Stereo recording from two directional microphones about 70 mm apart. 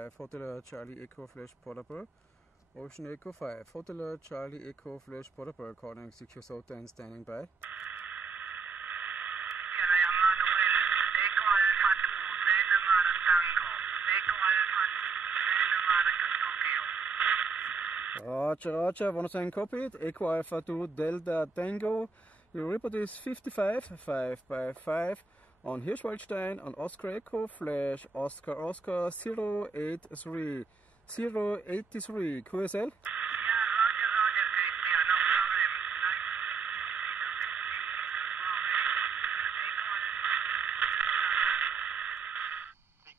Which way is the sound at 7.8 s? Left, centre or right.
Right.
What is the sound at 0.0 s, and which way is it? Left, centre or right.
Speech, centre.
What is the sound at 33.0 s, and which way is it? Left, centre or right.
Radio, centre.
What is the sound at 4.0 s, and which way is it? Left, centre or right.
Speech, centre.